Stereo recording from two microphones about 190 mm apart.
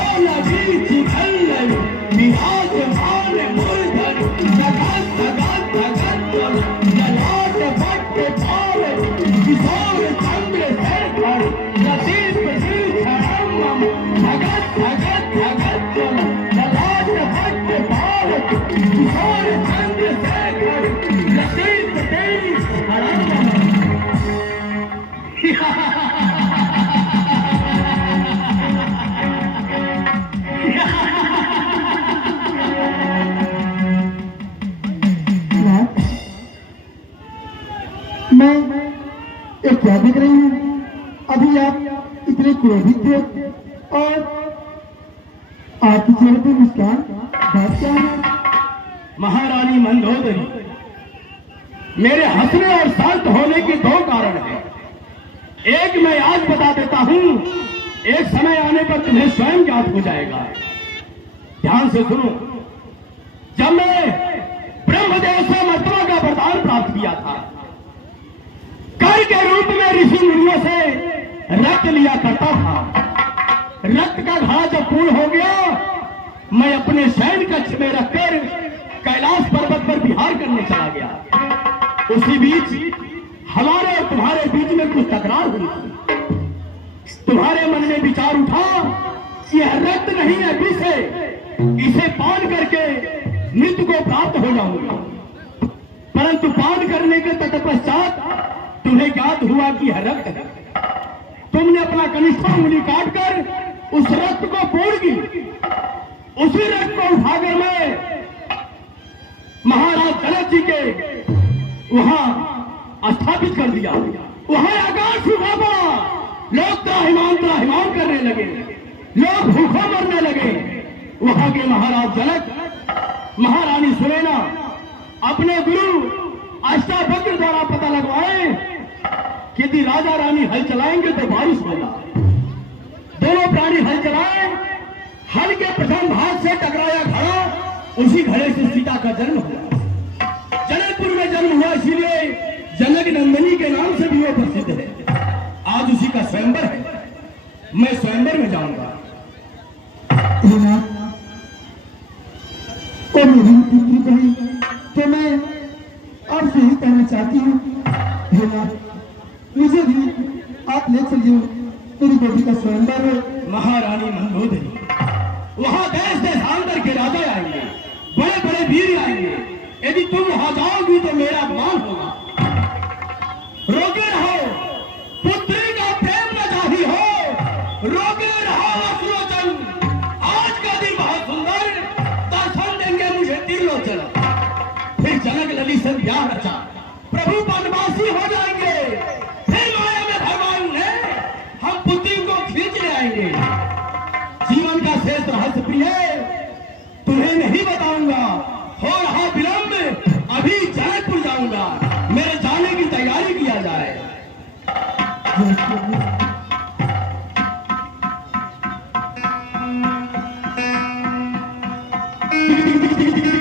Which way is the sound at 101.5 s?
45° left (ahead or behind).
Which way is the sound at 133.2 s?
50° left (ahead or behind).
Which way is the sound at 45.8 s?
45° left (ahead or behind).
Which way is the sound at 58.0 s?
45° left (ahead or behind).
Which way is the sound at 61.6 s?
45° left (ahead or behind).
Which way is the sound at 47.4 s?
50° left (ahead or behind).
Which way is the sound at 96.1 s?
45° left (ahead or behind).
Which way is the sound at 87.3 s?
45° left (ahead or behind).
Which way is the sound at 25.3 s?
50° left (ahead or behind).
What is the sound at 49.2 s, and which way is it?
A man's voice, 45° left (ahead or behind).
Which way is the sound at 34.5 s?
50° left (ahead or behind).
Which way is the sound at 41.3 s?
45° left (ahead or behind).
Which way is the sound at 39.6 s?
45° left (ahead or behind).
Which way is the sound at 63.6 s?
45° left (ahead or behind).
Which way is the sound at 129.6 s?
45° left (ahead or behind).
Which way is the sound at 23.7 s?
55° left (ahead or behind).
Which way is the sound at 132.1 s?
50° left (ahead or behind).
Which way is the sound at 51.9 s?
45° left (ahead or behind).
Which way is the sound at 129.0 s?
45° left (ahead or behind).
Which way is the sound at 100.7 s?
45° left (ahead or behind).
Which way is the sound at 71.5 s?
45° left (ahead or behind).